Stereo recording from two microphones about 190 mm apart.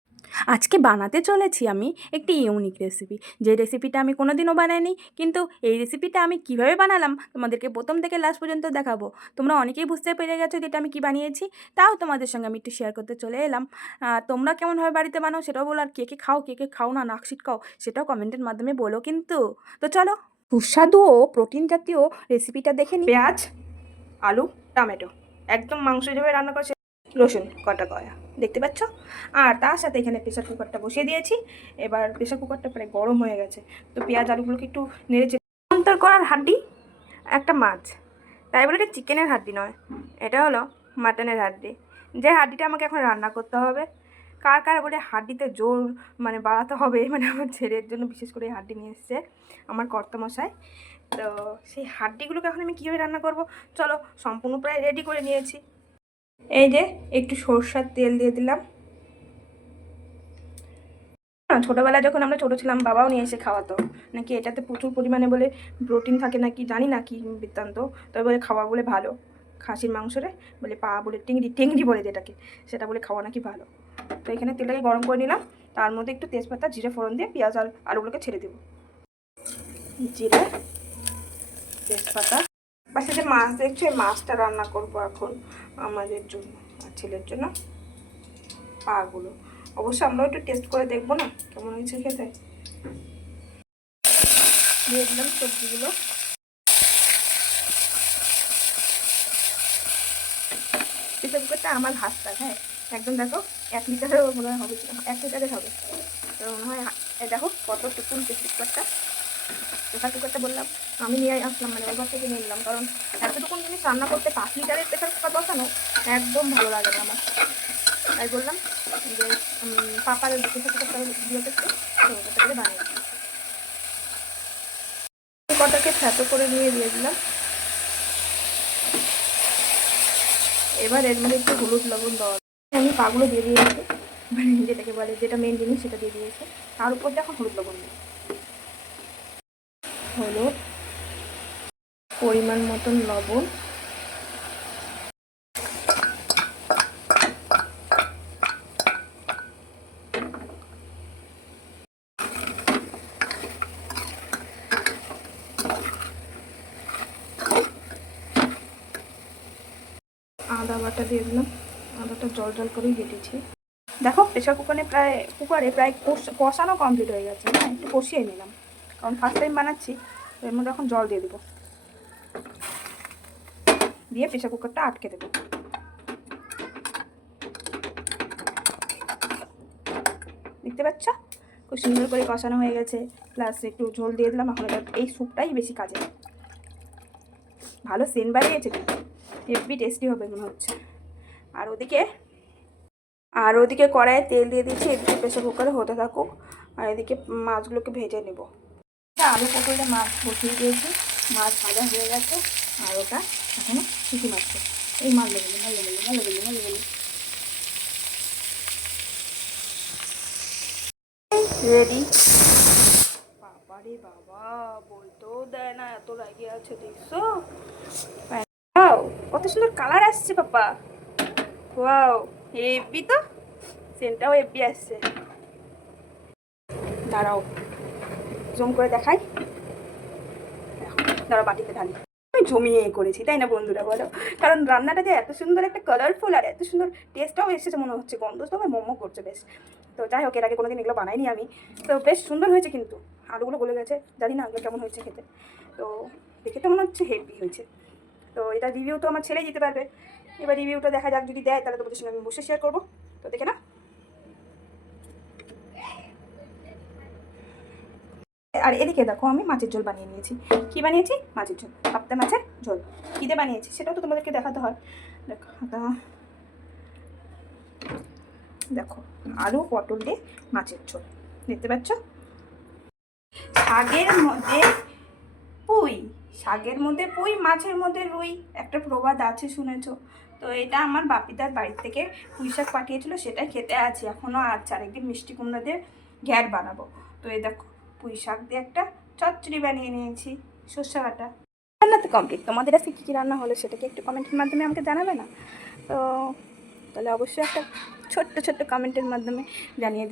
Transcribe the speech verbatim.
আজকে বানাতে চলেছি আমি একটি ইউনিক রেসিপি, যে রেসিপিটা আমি কোনো দিনও বানাইনি। কিন্তু এই রেসিপিটা আমি কিভাবে বানালাম তোমাদেরকে প্রথম থেকে লাস্ট পর্যন্ত দেখাবো। তোমরা অনেকেই বুঝতে পেরে গেছো যে এটা আমি কী বানিয়েছি, তাও তোমাদের সঙ্গে আমি একটু শেয়ার করতে চলে এলাম। তোমরা কেমনভাবে বাড়িতে বানাও সেটাও বলো, আর কে কে খাও কে কে খাও না নাক ছিটকাও সেটাও কমেন্টের মাধ্যমে বলো কিন্তু। তো চলো সুস্বাদু ও প্রোটিন জাতীয় রেসিপিটা দেখে নিই। পেঁয়াজ, আলু, টমেটো, একদম মাংস যেভাবে রান্না করছে, রসুন কটা কয়া দেখতে পাচ্ছ। আর তার সাথে এখানে প্রেশার কুকারটা বসিয়ে দিয়েছি। এবার প্রেশার কুকারটা প্রায় গরম হয়ে গেছে, তো পেঁয়াজ আলুগুলোকে একটু নেড়েচে। অন্তর করার হাড্ডি একটা মাছ, তাই বলে এটা চিকেনের হাড্ডি নয়, এটা হলো মাটনের হাড্ডি। যে হাড্ডিটা আমাকে এখন রান্না করতে হবে। কার কার বলে হাড্ডিতে জোর মানে বাড়াতে হবে, মানে আমার ছেলের জন্য বিশেষ করে হাড্ডি নিয়ে এসছে আমার কর্তামশাই। তো সেই হাড্ডিগুলোকে এখন আমি কীভাবে রান্না করব চলো সম্পূর্ণ প্রায় রেডি করে নিয়েছি। এই যে একটু সরষের তেল দিয়ে দিলাম। ছোটোবেলায় যখন আমরা ছোটো ছিলাম বাবাও নিয়ে এসে খাওয়াতো, নাকি এটাতে প্রচুর পরিমাণে বলে প্রোটিন থাকে নাকি জানি না কি বৃত্তান্ত, তবে বলে খাওয়া বলে ভালো। খাসির মাংসরে বলে পা বলে টেংরি টেংরি বলে যেটাকে, সেটা বলে খাওয়া নাকি ভালো। তো এখানে তেলটাকে গরম করে নিলাম, তার মধ্যে একটু তেজপাতা জিরে ফোড়ন দিয়ে পেঁয়াজ আর আলুগুলোকে ছেড়ে দেবো। জিরে, তেজপাতা, পাশে যে মাছ দেখছো এই মাছটা রান্না করবো এখন আমাদের জন্য আর ছেলের জন্য। পাগুলো অবশ্যই আমরাও একটু টেস্ট করে দেখবো না কেমন হয়েছে খেতে। দিয়ে দিলাম সবজিগুলো। প্রেসার কুকারটা আমার ভাতটা, হ্যাঁ একদম দেখো এক লিটারের মনে হয় হবে, এক লিটারের হবে তো মনে হয়। দেখো কত টুকুন প্রেসার কুকারটা। প্রেসার কুকারটা বললাম আমি নিয়ে আসলাম, মানে ওই ঘর থেকে নিয়ে নিলাম, কারণ এতটুকুন জিনিস রান্না করতে পাঁচ লিটারের প্রেসার কুকার বসানো একদম ভালো লাগে না আমার। তাই বললাম যে পাপার প্রেসার কুকারটা দিয়ে দেখতে ওটা করে বানিয়েছি। কটাকে ফ্যাটো করে নিয়ে দিয়ে দিলাম। এবার এর মধ্যে একটু হলুদ লবণ দেওয়া, আমি পাগুলো দিয়ে দিয়েছি, মানে যেটাকে বলে যেটা মেন জিনিস সেটা দিয়ে দিয়েছি। তার উপর এখন হলুদ লবণ দিই, হলুদ, পরিমাণ মতন লবণ, আদা বাটা দিয়ে দিলাম, আদাটা জল জল করেই কেটেছি। দেখো প্রেশার কুকারে প্রায় কুকারে প্রায় কষানো কমপ্লিট হয়ে গেছে। হ্যাঁ, একটু কষিয়ে নিলাম কারণ ফার্স্ট টাইম বানাচ্ছি। তো এর মধ্যে এখন জল দিয়ে দেবো, দিয়ে প্রেশার কুকারটা আটকে দেবো। দেখতে পাচ্ছ খুব সুন্দর করে কষানো হয়ে গেছে, প্লাস একটু ঝোল দিয়ে দিলাম। এখন এই স্যুপটাই বেশি কাজে, ভালো সেন্ট বাড়িয়েছে, হেভি টেস্টি হবে মনে হচ্ছে। আর ওদিকে আর ওদিকে কড়াইয়ে তেল দিয়ে দিচ্ছি, এদিকে প্রেশার কুকারে হতে থাকুক। আর এদিকে মাছগুলোকে ভেজে নেব। আলু পটলে মাছ বসিয়ে দিয়েছি, মাছ ভাজা হয়ে গেছে আর ওটা এখনো সিটি মারছে। এই মাছ লেগে ভালো লেগে ভালো লেগে ভালো লেগে রেডি। বাবা রে বাবা, বলতেও দেয় না এত রাগে আছে, দেখছো কত সুন্দর কালার আসছে পাপা। ওয়াও, হেভি তো, সেন্টটাও হেভি আসছে। দাঁড়াও জুম করে দেখাই, দাঁড়াও বাটিতে ঢালি। আমি জমিয়ে করেছি তাই না বন্ধুরা বলো, কারণ রান্নাটা যে এত সুন্দর একটা কালারফুল আর এত সুন্দর টেস্টটাও এসেছে মনে হচ্ছে, গন্ধ তো আমার মোমো করছে বেশ। তো যাই হোক, এর আগে কোনোদিন এগুলো বানাইনি আমি, তো বেশ সুন্দর হয়েছে। কিন্তু আলুগুলো গলে গেছে, জানি না এগুলো কেমন হয়েছে খেতে। তো দেখে তো মনে হচ্ছে হেভি হয়েছে। তো এটা রিভিউ তো আমার ছেলেই দিতে পারবে। এবার রিভিউটা দেখা যাক, যদি দেয় তাহলে তোমাদের সঙ্গে আমি বসে শেয়ার করবো। তো দেখে না, আর এদিকে দেখো আমি মাছের ঝোল বানিয়ে নিয়েছি। কি বানিয়েছি? মাছের ঝোল, পাবদা মাছের ঝোল। কীতে বানিয়েছি সেটাও তো তোমাদেরকে দেখাতে হয়। দেখো দেখো আলু পটল দিয়ে মাছের ঝোল, দেখতে পাচ্ছ। শাকের মধ্যে পুঁই, শাকের মধ্যে পুঁই, মাছের মধ্যে রুই, একটা প্রবাদ আছে শুনেছ। তো এটা আমার বাপিদার বাড়ি থেকে পুঁই শাক পাঠিয়েছিল, সেটাই খেতে আছে এখনও আছে। আরেকদিন মিষ্টি কুমড়া দিয়ে ঘ্যাট বানাবো। তো এই দেখো পুঁই শাক দিয়ে একটা চচ্চড়ি বানিয়ে নিয়েছি, সর্ষে বাটা। রান্না তো কমপ্লিট। তোমাদের আজকে কী কী রান্না হলো সেটাকে একটু কমেন্টের মাধ্যমে আমাকে জানাবে না? তো তাহলে অবশ্যই একটা ছোট্ট ছোট্ট কমেন্টের মাধ্যমে জানিয়ে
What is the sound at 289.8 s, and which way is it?
A woman's voice, 5° right (ahead or behind).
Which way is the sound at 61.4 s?
5° right (ahead or behind).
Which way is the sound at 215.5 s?
25° left (ahead or behind).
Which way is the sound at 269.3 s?
10° left (ahead or behind).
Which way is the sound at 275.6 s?
Centre (ahead or behind).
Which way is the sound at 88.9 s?
5° right (ahead or behind).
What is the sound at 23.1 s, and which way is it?
A woman's voice, centre (ahead or behind).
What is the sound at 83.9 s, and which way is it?
A woman's voice, centre (ahead or behind).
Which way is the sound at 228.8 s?
5° left (ahead or behind).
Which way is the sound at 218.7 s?
5° left (ahead or behind).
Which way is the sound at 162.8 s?
10° left (ahead or behind).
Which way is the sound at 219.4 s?
Centre (ahead or behind).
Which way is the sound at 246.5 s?
10° left (ahead or behind).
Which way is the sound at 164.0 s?
5° right (ahead or behind).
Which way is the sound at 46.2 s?
15° left (ahead or behind).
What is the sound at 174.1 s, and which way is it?
Speech, 5° left (ahead or behind).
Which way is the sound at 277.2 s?
10° left (ahead or behind).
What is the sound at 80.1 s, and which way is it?
A woman's voice, centre (ahead or behind).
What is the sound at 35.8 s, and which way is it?
A woman's voice, 15° left (ahead or behind).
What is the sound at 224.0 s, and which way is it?
A woman's voice, 10° left (ahead or behind).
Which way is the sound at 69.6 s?
Centre (ahead or behind).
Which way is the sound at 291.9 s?
15° left (ahead or behind).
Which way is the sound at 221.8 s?
5° left (ahead or behind).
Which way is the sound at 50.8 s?
Centre (ahead or behind).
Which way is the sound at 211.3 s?
20° left (ahead or behind).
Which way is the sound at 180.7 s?
5° left (ahead or behind).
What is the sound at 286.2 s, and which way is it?
A woman's voice, 5° right (ahead or behind).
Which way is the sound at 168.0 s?
5° left (ahead or behind).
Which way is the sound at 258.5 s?
15° left (ahead or behind).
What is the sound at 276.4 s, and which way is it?
A woman's voice, 10° left (ahead or behind).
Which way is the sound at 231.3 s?
5° left (ahead or behind).